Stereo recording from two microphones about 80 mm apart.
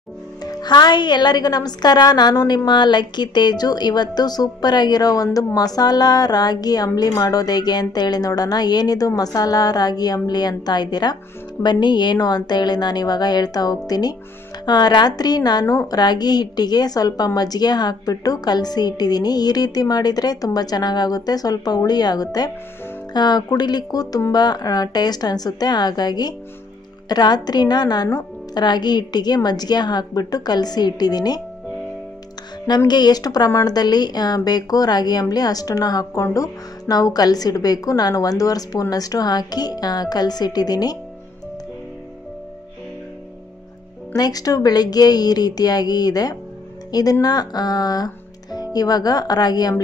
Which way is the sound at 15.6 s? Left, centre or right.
Left.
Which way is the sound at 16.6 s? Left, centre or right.
Left.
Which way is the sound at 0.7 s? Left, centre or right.
Left.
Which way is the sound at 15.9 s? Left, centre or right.
Left.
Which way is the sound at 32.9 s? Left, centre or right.
Left.